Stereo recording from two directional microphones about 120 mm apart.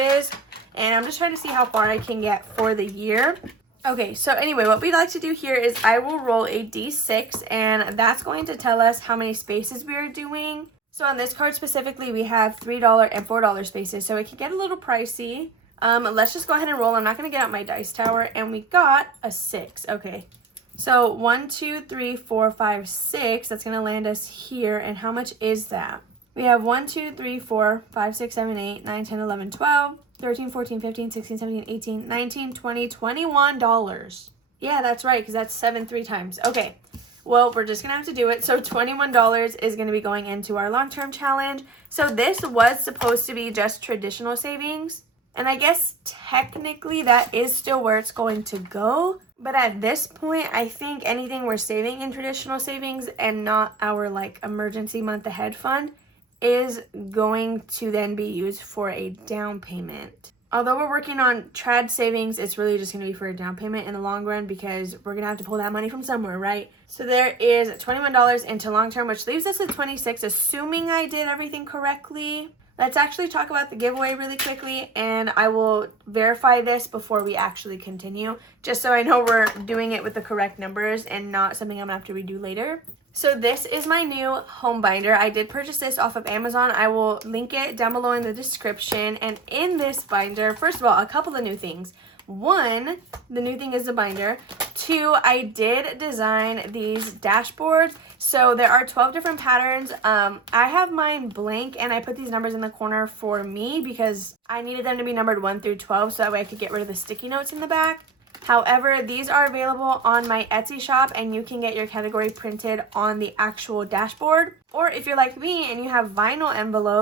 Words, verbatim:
is, and I'm just trying to see how far I can get for the year. Okay, so anyway, what we'd like to do here is I will roll a d six, and that's going to tell us how many spaces we are doing. So on this card specifically, we have three dollar and four dollar spaces, so it can get a little pricey. Um, let's just go ahead and roll. I'm not going to get out my dice tower, and we got a six. Okay, so one, two, three, four, five, six. That's going to land us here, and how much is that? We have one, two, three, four, five, six, seven, eight, nine, ten, eleven, twelve, thirteen, fourteen, fifteen, sixteen, seventeen, eighteen, nineteen, twenty, twenty-one dollars. Yeah, that's right, because that's seven three times. Okay, well, we're just going to have to do it. So twenty-one dollars is going to be going into our long-term challenge. So this was supposed to be just traditional savings. And I guess technically that is still where it's going to go. But at this point, I think anything we're saving in traditional savings and not our like emergency month ahead fund is going to then be used for a down payment. Although we're working on trad savings, it's really just going to be for a down payment in the long run because we're going to have to pull that money from somewhere, right? So there is twenty-one dollars into long-term, which leaves us at twenty-six, assuming I did everything correctly. Let's actually talk about the giveaway really quickly, and I will verify this before we actually continue, just so I know we're doing it with the correct numbers and not something I'm going to have to redo later. So this is my new home binder. I did purchase this off of Amazon. I will link it down below in the description. And in this binder, first of all, a couple of new things. One, the new thing is the binder. Two, I did design these dashboards. So there are twelve different patterns. Um, I have mine blank, and I put these numbers in the corner for me because I needed them to be numbered one through twelve so that way I could get rid of the sticky notes in the back. However, these are available on my Etsy shop, and you can get your category printed on the actual dashboard. Or if you're like me and you have vinyl envelopes,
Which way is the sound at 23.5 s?
40° right (ahead or behind).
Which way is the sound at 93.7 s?
35° right (ahead or behind).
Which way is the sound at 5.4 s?
10° right (ahead or behind).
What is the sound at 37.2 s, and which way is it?
Speech, 40° right (ahead or behind).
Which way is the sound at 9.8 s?
25° right (ahead or behind).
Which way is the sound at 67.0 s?
55° right (ahead or behind).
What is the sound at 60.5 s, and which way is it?
Speech, 30° right (ahead or behind).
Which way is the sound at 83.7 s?
35° right (ahead or behind).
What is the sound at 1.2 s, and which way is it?
A woman's voice, 40° right (ahead or behind).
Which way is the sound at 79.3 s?
5° right (ahead or behind).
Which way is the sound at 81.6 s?
35° right (ahead or behind).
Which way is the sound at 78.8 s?
15° right (ahead or behind).